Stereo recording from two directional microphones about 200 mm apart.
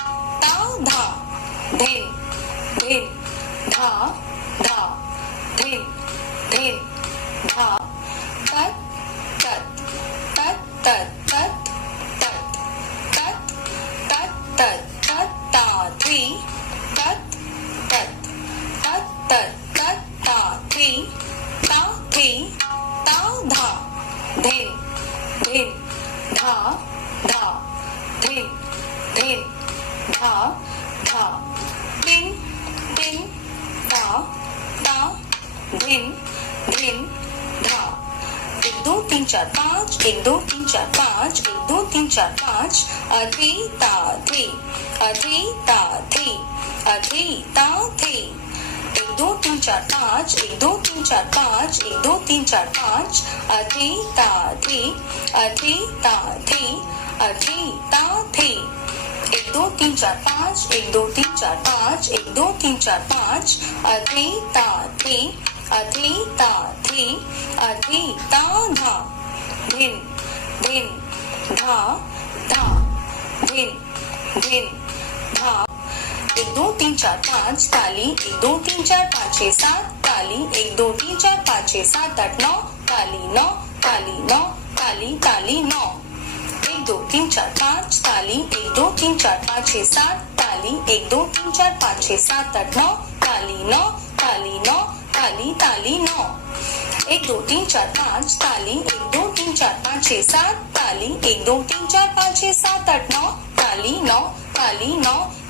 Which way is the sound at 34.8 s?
50° left (ahead or behind).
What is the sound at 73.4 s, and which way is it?
Speech, 50° left (ahead or behind).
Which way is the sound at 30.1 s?
50° left (ahead or behind).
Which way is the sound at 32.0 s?
50° left (ahead or behind).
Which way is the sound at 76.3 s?
50° left (ahead or behind).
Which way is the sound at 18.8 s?
50° left (ahead or behind).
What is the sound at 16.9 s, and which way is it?
Babbling, 50° left (ahead or behind).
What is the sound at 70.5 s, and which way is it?
Speech, 50° left (ahead or behind).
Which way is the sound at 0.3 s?
50° left (ahead or behind).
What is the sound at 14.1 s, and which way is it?
Music, 50° left (ahead or behind).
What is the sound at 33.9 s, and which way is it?
Music, 45° left (ahead or behind).